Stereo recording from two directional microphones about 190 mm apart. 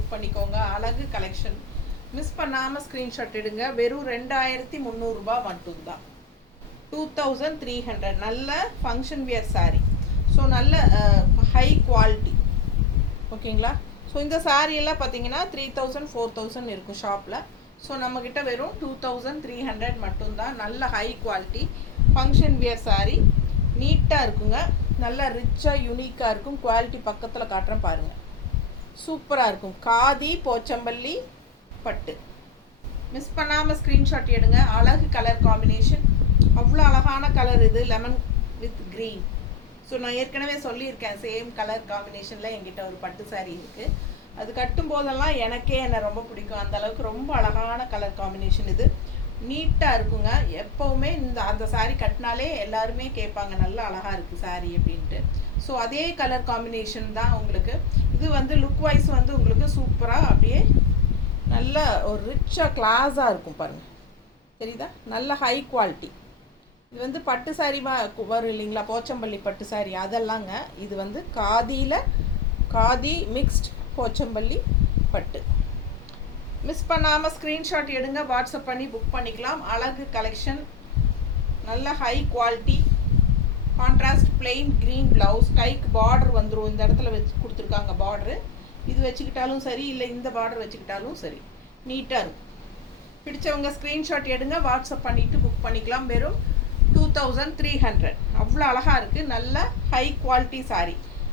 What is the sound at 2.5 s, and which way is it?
A woman's voice, 15° left (ahead or behind).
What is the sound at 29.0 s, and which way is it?
A woman's voice, 25° left (ahead or behind).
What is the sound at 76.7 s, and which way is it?
A woman's voice, 15° left (ahead or behind).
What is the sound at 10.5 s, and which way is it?
A woman's voice, 15° left (ahead or behind).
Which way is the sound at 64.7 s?
25° left (ahead or behind).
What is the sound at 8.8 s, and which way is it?
A woman's voice, 15° left (ahead or behind).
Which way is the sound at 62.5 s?
20° left (ahead or behind).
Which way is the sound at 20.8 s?
15° left (ahead or behind).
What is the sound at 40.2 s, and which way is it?
A woman's voice, 15° left (ahead or behind).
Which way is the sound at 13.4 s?
20° left (ahead or behind).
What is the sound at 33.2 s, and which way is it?
A woman's voice, 15° left (ahead or behind).